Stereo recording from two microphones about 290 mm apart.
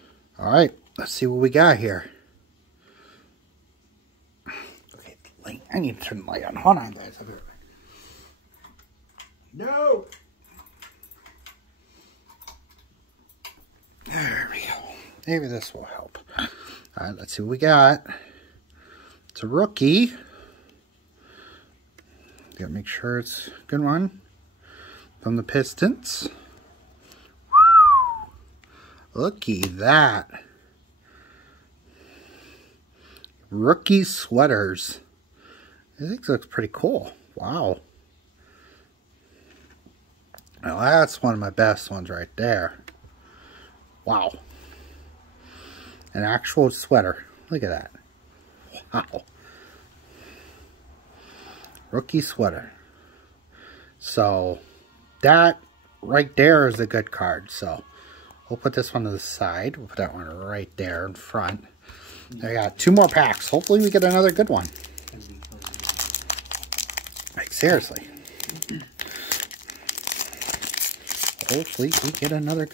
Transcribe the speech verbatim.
All right, let's see what we got here. Okay, the light. I need to turn the light on. Hold on, guys. No. There we go. Maybe this will help. All right, let's see what we got. It's a rookie. Gotta make sure it's a good one. From the Pistons. Looky that. Rookie sweaters. I think this looks pretty cool. Wow. Now that's one of my best ones right there. Wow. An actual sweater. Look at that. Wow. Rookie sweater. So that right there is a good card. So we'll put this one to the side. We'll put that one right there in front. I got two more packs. Hopefully we get another good one. Like seriously. Hopefully we get another good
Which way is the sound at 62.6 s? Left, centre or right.
Left.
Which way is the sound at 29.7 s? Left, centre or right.
Centre.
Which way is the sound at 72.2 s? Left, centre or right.
Left.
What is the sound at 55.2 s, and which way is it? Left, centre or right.
Speech, centre.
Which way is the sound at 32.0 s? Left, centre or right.
Centre.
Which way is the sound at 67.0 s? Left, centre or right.
Left.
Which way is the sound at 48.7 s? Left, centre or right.
Centre.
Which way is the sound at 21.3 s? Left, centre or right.
Centre.